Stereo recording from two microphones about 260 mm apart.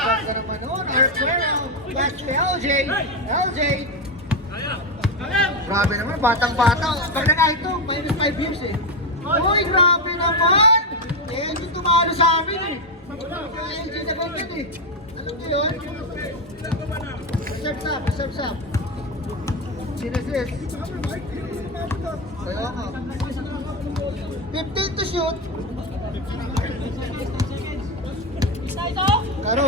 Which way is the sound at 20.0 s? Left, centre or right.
Centre.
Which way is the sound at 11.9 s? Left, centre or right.
Left.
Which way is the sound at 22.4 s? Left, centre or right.
Centre.